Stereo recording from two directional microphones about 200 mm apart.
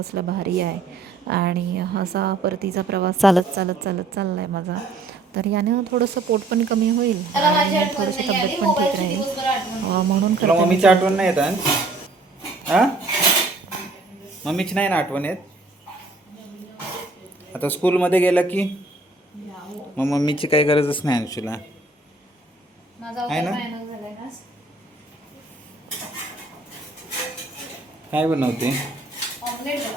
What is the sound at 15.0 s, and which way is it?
Speech, 5° left (ahead or behind).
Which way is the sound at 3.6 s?
55° right (ahead or behind).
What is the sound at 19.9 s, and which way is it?
Speech, 15° left (ahead or behind).